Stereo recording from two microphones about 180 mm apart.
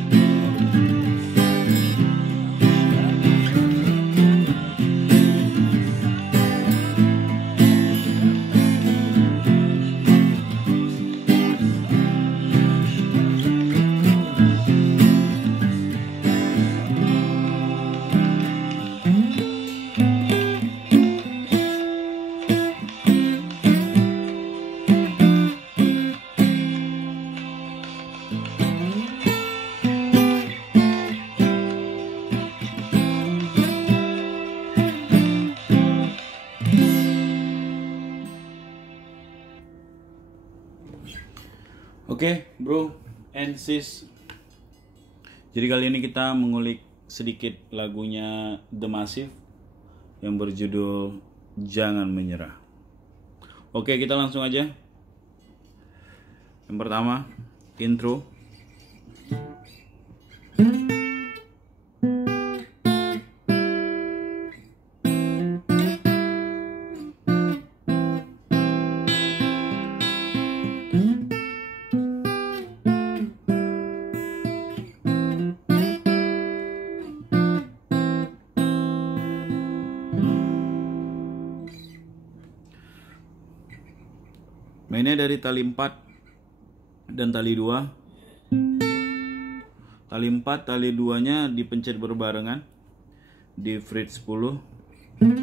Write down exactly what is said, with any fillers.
Oke, okay, bro and sis. Jadi kali ini kita mengulik sedikit lagunya The Massive yang berjudul Jangan Menyerah. Oke, okay, kita langsung aja. Yang pertama, intro. Mainnya dari tali empat dan tali dua. Tali empat, tali dua nya dipencet berbarengan di fret sepuluh.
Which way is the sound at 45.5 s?
15° right (ahead or behind).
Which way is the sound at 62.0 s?
40° right (ahead or behind).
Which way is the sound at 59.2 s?
40° right (ahead or behind).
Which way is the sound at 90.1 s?
15° right (ahead or behind).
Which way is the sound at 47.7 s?
25° right (ahead or behind).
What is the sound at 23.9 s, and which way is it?
Music, 40° right (ahead or behind).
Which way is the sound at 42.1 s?
25° right (ahead or behind).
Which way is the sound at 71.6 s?
45° right (ahead or behind).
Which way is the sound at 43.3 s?
35° right (ahead or behind).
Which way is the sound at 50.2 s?
20° right (ahead or behind).